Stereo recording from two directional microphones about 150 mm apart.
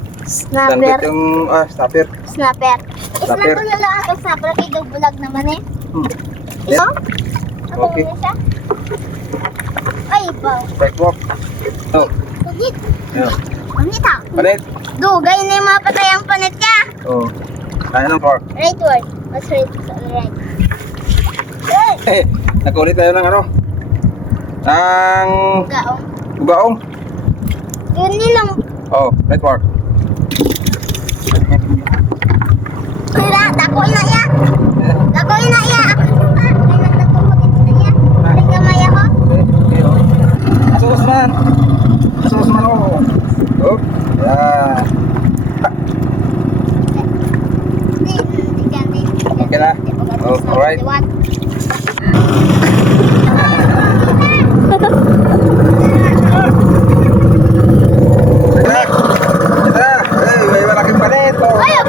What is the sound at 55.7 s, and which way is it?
Vehicle, centre (ahead or behind).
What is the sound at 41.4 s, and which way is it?
Vehicle, 25° left (ahead or behind).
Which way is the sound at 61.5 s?
5° left (ahead or behind).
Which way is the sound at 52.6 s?
5° left (ahead or behind).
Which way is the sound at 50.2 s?
15° left (ahead or behind).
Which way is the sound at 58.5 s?
Centre (ahead or behind).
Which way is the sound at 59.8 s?
30° left (ahead or behind).